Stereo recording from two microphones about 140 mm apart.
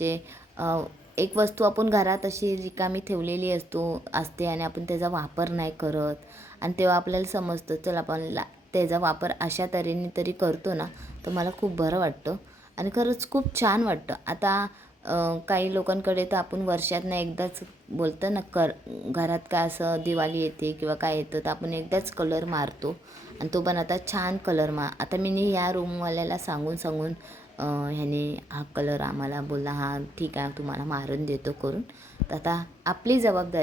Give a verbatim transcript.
ते एक वस्तू आपण घरात अशी रिकामी ठेवलेली असतो असते आणि आपण त्याचा वापर नाही करत आणि तेव्हा आपल्याला समजतं चल आपण ला त्याचा वापर अशा तऱ्हेने तरी करतो ना, तर मला खूप बरं वाटतं आणि खरंच खूप छान वाटतं. आता काही लोकांकडे तर आपण वर्षातनं एकदाच बोलतं ना, कर घरात काय असं दिवाळी येते किंवा काय येतं तर आपण एकदाच कलर मारतो आणि तो पण आता छान कलर मा आता मी ह्या रूमवाल्याला सांगून सांगून ह्याने हा कलर आम्हाला बोलला, हा ठीक आहे तुम्हाला मारून देतो करून. तर आता आपली जबाबदारी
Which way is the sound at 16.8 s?
15° right (ahead or behind).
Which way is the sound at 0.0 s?
15° right (ahead or behind).